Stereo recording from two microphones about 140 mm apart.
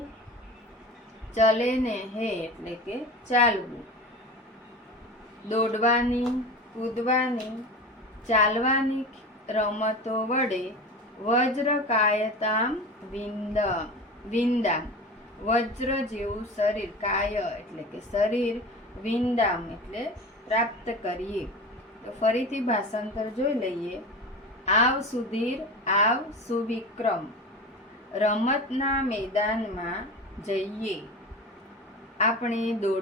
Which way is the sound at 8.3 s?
55° left (ahead or behind).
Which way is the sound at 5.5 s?
55° left (ahead or behind).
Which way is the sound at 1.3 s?
55° left (ahead or behind).